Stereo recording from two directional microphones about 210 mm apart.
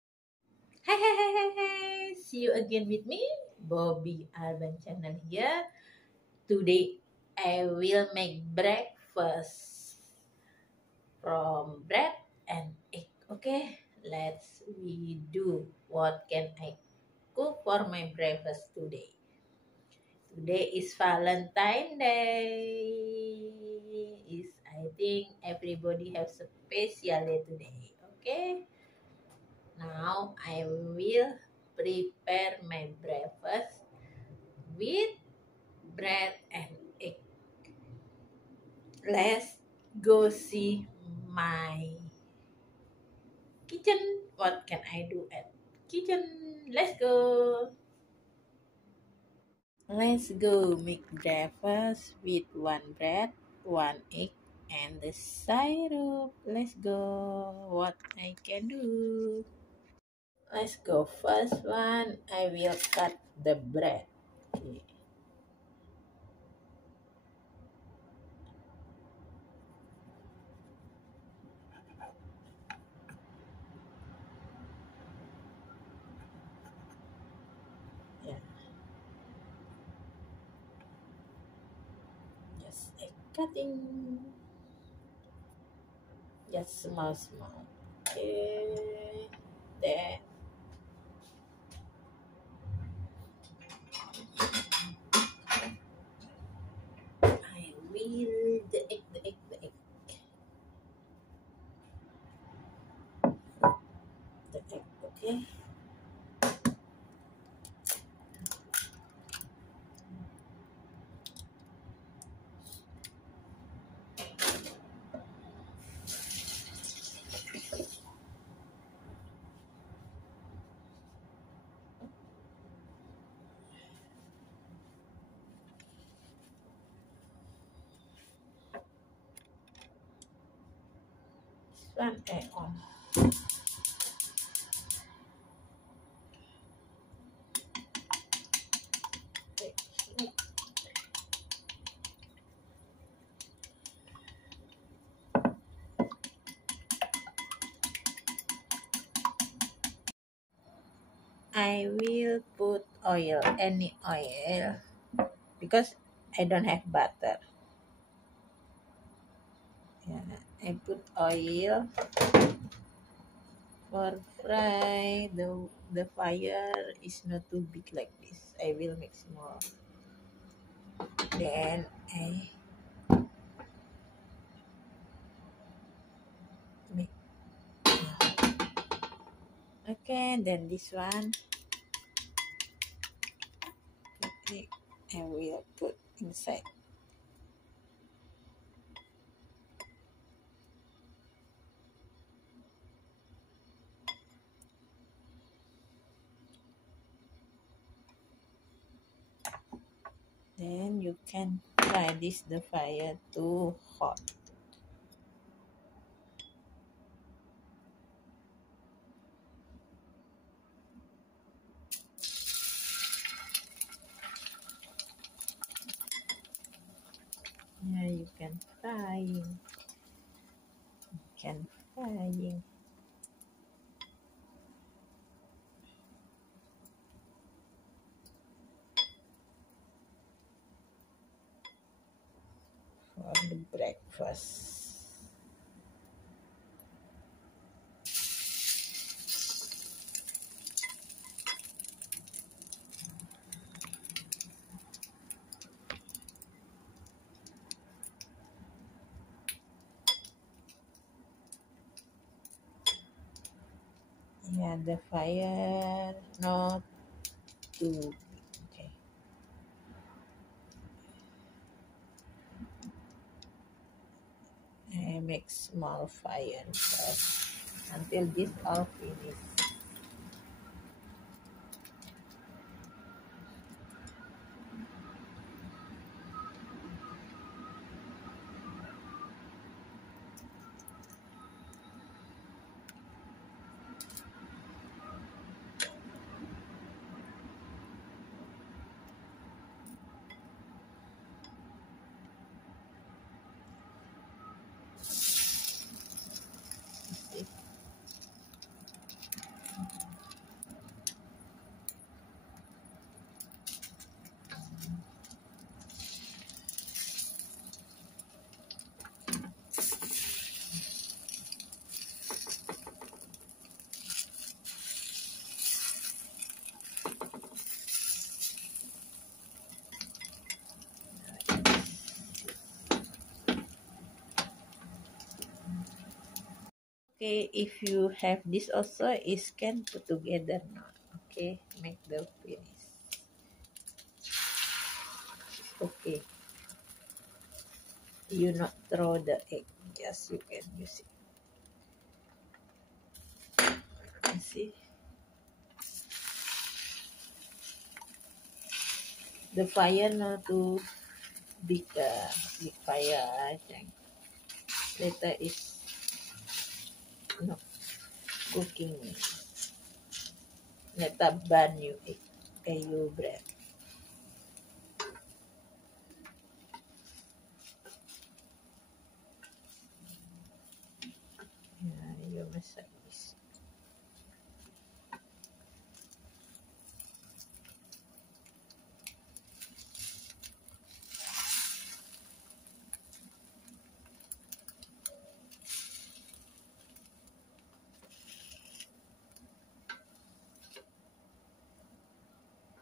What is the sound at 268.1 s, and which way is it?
Mantra, 15° left (ahead or behind).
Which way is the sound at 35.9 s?
Centre (ahead or behind).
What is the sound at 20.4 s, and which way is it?
A woman's voice, centre (ahead or behind).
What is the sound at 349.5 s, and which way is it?
A woman's voice, 10° left (ahead or behind).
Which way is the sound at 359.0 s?
Centre (ahead or behind).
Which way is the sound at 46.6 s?
Centre (ahead or behind).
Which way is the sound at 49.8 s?
15° left (ahead or behind).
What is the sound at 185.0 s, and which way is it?
Speech, 20° left (ahead or behind).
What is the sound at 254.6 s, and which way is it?
Mantra, 15° left (ahead or behind).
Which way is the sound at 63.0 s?
10° right (ahead or behind).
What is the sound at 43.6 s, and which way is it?
A woman's voice, centre (ahead or behind).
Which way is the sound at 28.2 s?
Centre (ahead or behind).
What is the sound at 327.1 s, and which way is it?
Speech, 5° left (ahead or behind).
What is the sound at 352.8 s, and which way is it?
A woman's voice, 10° left (ahead or behind).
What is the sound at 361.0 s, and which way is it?
A woman's voice, 15° left (ahead or behind).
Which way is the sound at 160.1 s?
20° right (ahead or behind).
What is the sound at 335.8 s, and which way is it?
Speech, 5° right (ahead or behind).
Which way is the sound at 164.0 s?
25° right (ahead or behind).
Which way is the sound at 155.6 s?
5° right (ahead or behind).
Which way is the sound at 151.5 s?
5° right (ahead or behind).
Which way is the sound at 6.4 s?
Centre (ahead or behind).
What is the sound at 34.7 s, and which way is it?
A woman's voice, centre (ahead or behind).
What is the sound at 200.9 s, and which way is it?
Speech, 25° left (ahead or behind).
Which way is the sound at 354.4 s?
Centre (ahead or behind).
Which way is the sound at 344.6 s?
5° left (ahead or behind).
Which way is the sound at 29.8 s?
Centre (ahead or behind).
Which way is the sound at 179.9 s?
10° left (ahead or behind).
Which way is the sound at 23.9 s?
Centre (ahead or behind).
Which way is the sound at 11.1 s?
Centre (ahead or behind).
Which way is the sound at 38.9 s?
Centre (ahead or behind).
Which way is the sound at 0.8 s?
Centre (ahead or behind).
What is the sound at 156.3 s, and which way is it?
Speech, 10° right (ahead or behind).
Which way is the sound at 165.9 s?
10° right (ahead or behind).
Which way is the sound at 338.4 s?
10° left (ahead or behind).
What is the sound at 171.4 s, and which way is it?
Speech, 10° left (ahead or behind).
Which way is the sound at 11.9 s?
Centre (ahead or behind).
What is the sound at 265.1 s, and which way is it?
Speech, 20° left (ahead or behind).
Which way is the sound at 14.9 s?
Centre (ahead or behind).